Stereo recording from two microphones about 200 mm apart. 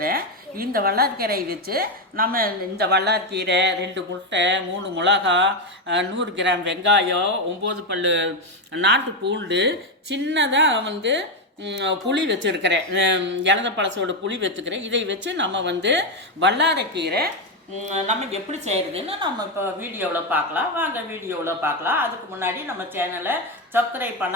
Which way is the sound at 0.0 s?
50° right (ahead or behind).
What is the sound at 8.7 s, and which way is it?
A woman's voice, 60° right (ahead or behind).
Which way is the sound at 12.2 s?
65° right (ahead or behind).